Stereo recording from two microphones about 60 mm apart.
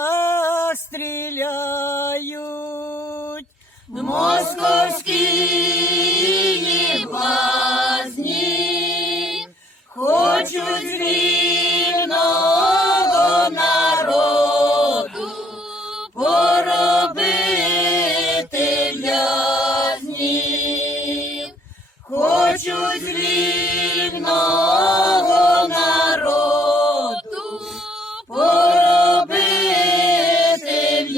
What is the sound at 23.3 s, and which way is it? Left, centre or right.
Mantra, centre.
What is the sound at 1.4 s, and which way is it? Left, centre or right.
Music, left.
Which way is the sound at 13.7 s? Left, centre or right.
Centre.